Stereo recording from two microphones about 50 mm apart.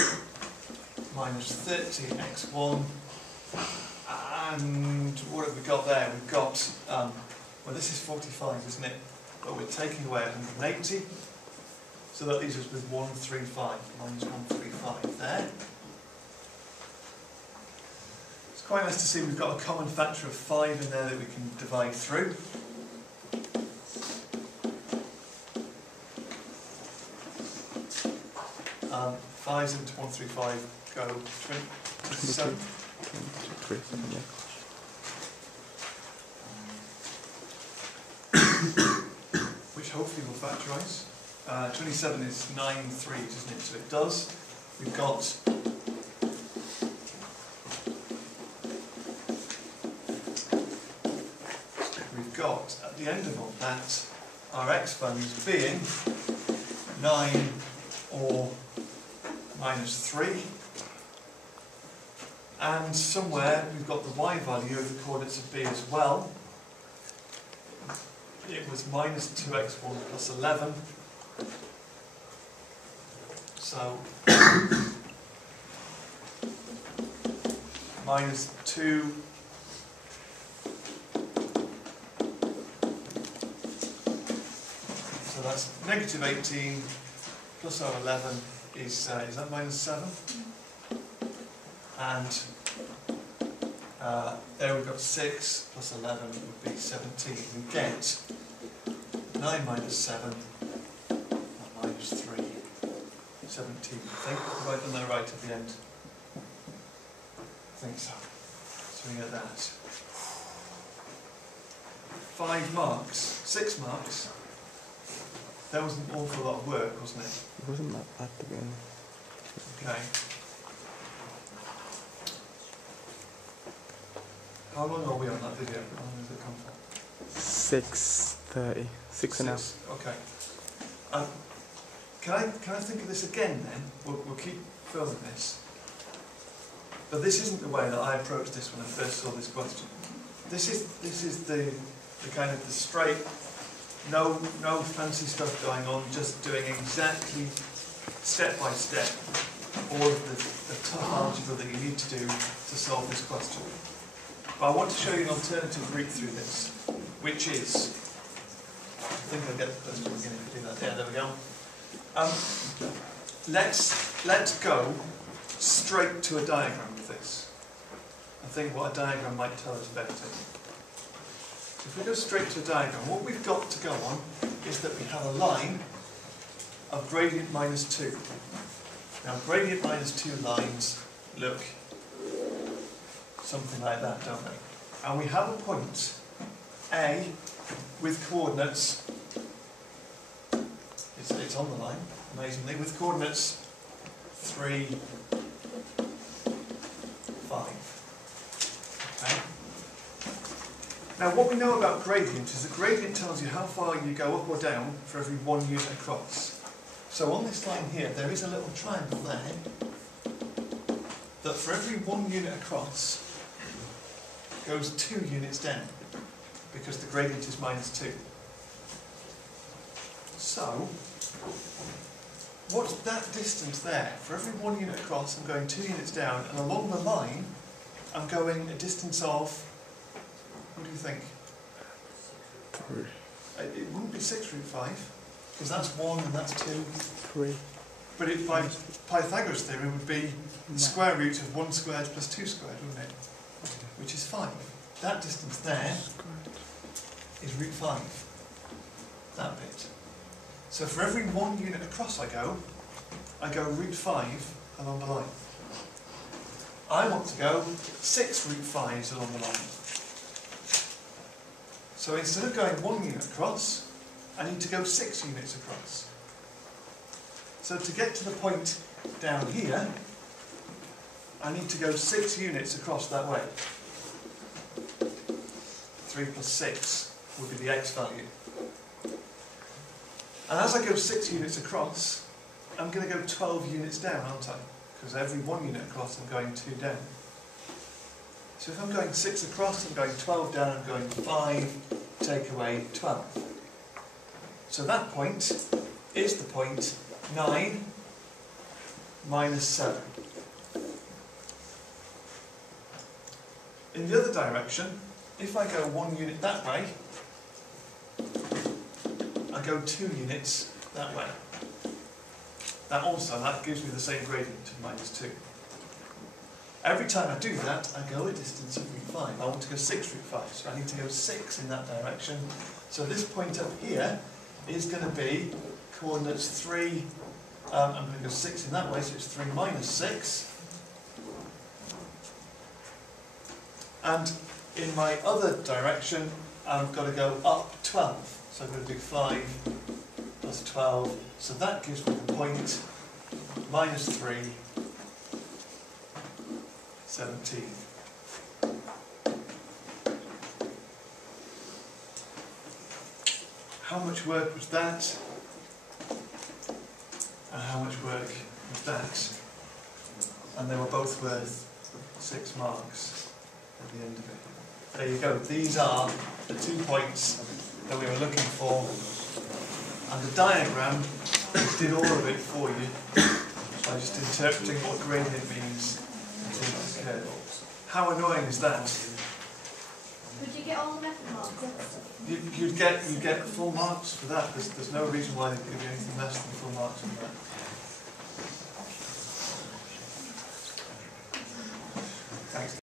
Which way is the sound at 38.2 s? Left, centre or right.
Centre.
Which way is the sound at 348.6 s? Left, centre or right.
Centre.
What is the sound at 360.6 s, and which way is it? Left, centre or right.
Speech, centre.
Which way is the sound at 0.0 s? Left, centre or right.
Left.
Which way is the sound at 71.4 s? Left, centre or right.
Centre.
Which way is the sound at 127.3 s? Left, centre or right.
Centre.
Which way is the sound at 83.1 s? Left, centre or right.
Centre.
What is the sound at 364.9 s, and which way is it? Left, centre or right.
Speech, centre.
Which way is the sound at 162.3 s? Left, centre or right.
Centre.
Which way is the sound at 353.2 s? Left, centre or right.
Centre.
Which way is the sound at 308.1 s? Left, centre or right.
Centre.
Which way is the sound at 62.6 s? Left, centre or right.
Centre.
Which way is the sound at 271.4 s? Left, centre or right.
Centre.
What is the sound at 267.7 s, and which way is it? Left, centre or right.
Speech, centre.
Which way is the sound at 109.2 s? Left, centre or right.
Centre.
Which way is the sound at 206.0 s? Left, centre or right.
Centre.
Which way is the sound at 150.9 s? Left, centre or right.
Centre.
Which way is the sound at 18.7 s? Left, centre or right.
Centre.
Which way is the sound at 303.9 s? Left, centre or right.
Centre.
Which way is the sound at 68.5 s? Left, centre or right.
Centre.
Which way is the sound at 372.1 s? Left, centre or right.
Centre.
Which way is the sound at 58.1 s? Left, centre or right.
Centre.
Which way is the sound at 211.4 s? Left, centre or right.
Centre.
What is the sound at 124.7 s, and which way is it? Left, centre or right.
Speech, centre.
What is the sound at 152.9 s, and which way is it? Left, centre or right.
Speech, centre.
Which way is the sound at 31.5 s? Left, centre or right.
Centre.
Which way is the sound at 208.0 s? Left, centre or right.
Centre.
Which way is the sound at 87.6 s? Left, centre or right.
Centre.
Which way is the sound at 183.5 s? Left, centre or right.
Centre.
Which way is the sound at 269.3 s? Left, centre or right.
Centre.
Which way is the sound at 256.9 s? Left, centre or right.
Centre.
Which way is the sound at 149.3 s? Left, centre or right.
Left.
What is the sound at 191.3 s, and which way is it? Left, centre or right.
Speech, centre.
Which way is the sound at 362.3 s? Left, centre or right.
Centre.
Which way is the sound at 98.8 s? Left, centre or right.
Centre.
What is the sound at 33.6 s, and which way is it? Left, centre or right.
Speech, centre.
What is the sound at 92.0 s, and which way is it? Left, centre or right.
Speech, centre.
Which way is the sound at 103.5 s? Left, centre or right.
Centre.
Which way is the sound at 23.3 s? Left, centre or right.
Centre.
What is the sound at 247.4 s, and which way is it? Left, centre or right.
Speech, centre.